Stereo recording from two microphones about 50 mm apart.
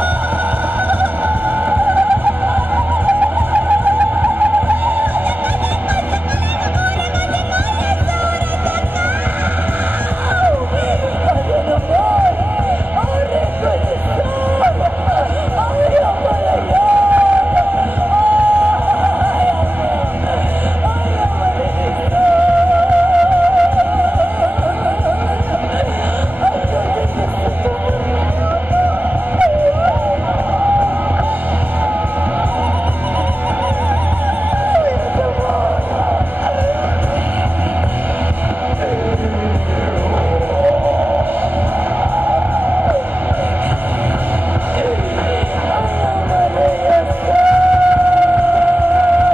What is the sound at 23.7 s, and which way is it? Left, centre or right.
Music, right.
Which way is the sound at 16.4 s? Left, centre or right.
Right.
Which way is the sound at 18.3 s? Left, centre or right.
Right.